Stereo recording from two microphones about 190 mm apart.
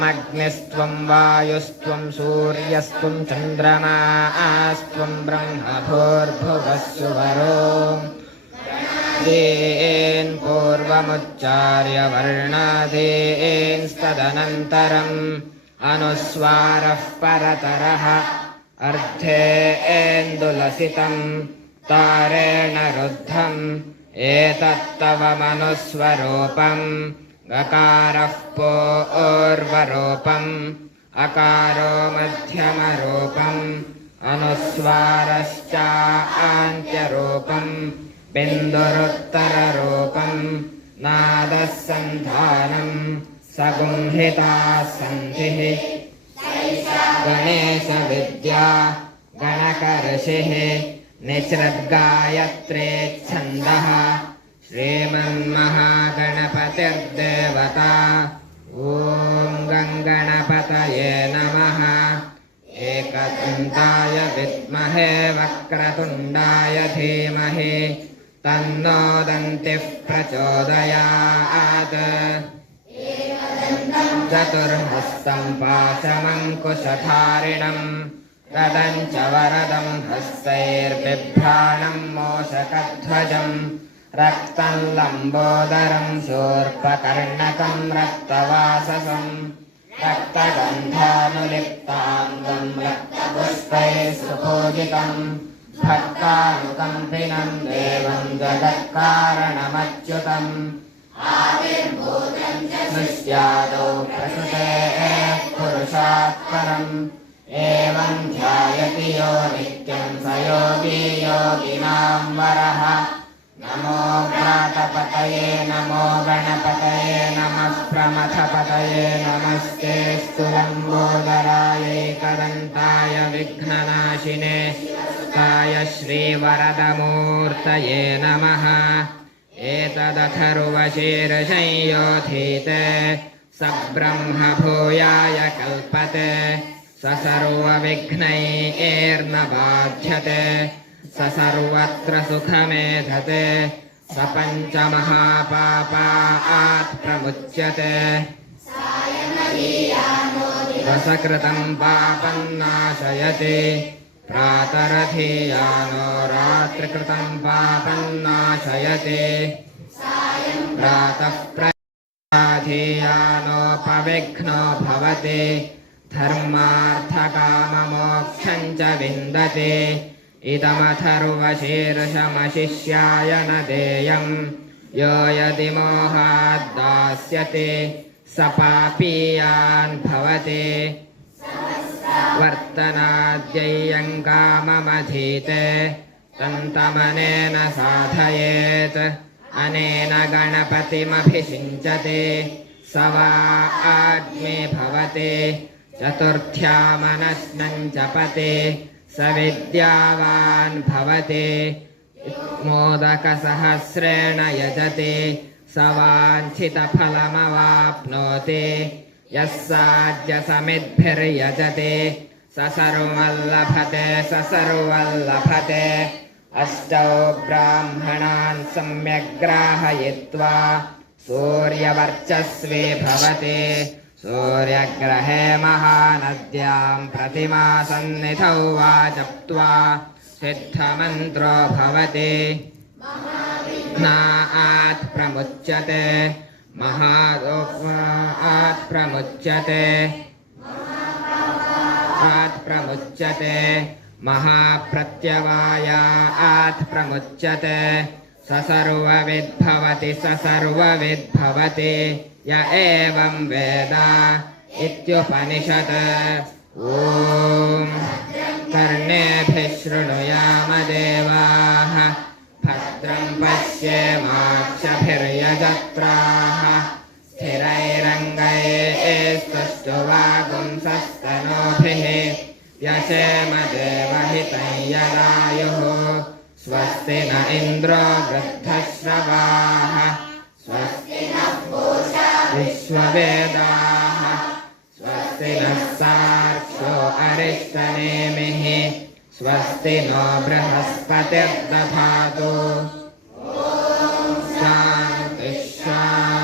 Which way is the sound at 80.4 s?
60° right (ahead or behind).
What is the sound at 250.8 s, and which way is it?
Speech, 65° right (ahead or behind).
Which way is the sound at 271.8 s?
60° right (ahead or behind).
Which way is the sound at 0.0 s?
65° right (ahead or behind).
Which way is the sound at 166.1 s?
60° right (ahead or behind).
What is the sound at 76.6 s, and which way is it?
Mantra, 65° right (ahead or behind).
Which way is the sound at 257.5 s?
65° right (ahead or behind).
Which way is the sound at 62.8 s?
60° right (ahead or behind).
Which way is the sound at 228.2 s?
60° right (ahead or behind).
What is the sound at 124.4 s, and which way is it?
Chant, 65° right (ahead or behind).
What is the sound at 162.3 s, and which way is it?
Mantra, 60° right (ahead or behind).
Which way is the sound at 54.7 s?
55° right (ahead or behind).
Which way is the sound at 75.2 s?
50° right (ahead or behind).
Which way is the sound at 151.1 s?
60° right (ahead or behind).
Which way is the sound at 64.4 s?
65° right (ahead or behind).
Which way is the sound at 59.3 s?
65° right (ahead or behind).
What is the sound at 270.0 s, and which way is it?
Choir, 55° right (ahead or behind).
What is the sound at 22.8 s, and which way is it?
Mantra, 60° right (ahead or behind).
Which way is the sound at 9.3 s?
70° right (ahead or behind).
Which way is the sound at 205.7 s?
65° right (ahead or behind).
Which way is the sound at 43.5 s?
55° right (ahead or behind).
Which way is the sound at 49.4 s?
35° right (ahead or behind).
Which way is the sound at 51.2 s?
45° right (ahead or behind).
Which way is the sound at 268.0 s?
55° right (ahead or behind).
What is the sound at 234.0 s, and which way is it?
Mantra, 65° right (ahead or behind).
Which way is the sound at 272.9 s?
60° right (ahead or behind).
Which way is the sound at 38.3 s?
65° right (ahead or behind).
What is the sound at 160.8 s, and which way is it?
Music, 65° right (ahead or behind).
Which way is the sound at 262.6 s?
60° right (ahead or behind).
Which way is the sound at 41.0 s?
55° right (ahead or behind).